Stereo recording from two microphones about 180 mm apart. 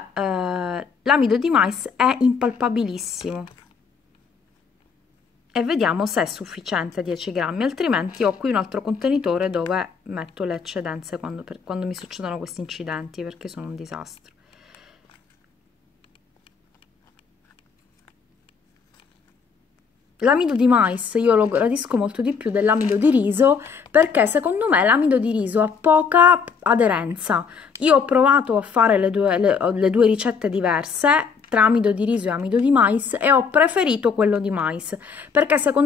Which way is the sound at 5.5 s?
Centre (ahead or behind).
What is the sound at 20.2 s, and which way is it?
A woman's voice, 5° right (ahead or behind).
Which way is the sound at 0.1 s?
Centre (ahead or behind).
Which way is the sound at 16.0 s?
30° left (ahead or behind).